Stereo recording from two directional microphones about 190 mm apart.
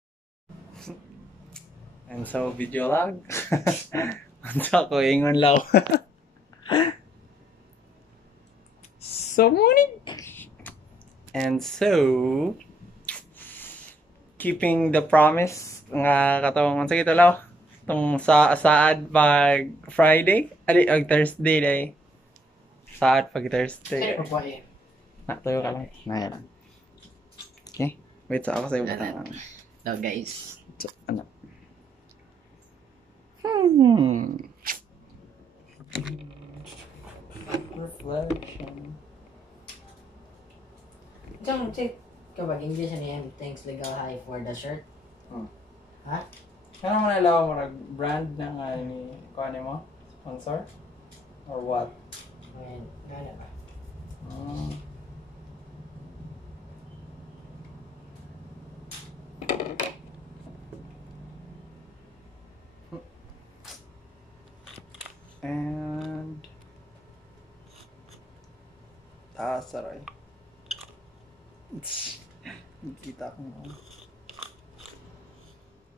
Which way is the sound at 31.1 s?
55° left (ahead or behind).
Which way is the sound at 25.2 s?
15° left (ahead or behind).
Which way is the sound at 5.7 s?
60° left (ahead or behind).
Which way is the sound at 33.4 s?
25° right (ahead or behind).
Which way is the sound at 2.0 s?
5° left (ahead or behind).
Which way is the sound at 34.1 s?
45° right (ahead or behind).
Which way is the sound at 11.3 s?
Centre (ahead or behind).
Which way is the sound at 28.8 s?
50° right (ahead or behind).